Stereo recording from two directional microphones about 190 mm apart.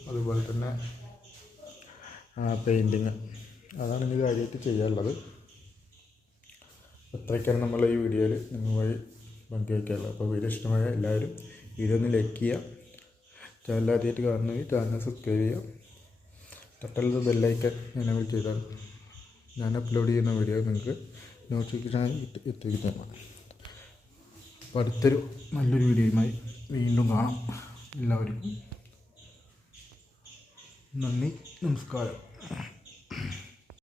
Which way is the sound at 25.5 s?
5° left (ahead or behind).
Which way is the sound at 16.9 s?
10° left (ahead or behind).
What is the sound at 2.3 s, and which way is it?
Speech, 40° left (ahead or behind).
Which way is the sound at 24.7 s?
25° left (ahead or behind).